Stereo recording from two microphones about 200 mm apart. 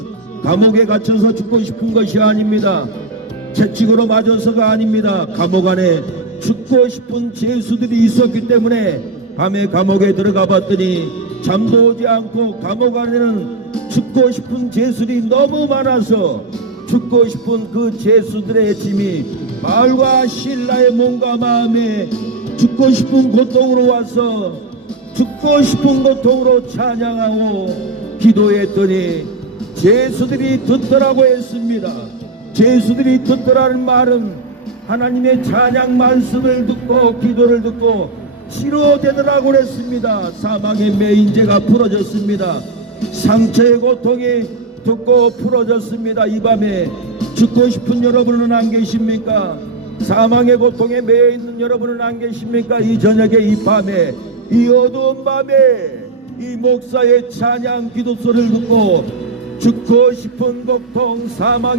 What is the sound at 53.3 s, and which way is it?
Music, 60° right (ahead or behind).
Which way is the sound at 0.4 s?
70° right (ahead or behind).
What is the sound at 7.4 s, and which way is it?
A man's voice, 70° right (ahead or behind).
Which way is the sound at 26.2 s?
70° right (ahead or behind).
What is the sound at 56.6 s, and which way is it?
A man's voice, 65° right (ahead or behind).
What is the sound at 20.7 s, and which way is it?
Music, 90° right.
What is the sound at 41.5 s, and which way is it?
A man's voice, 75° right (ahead or behind).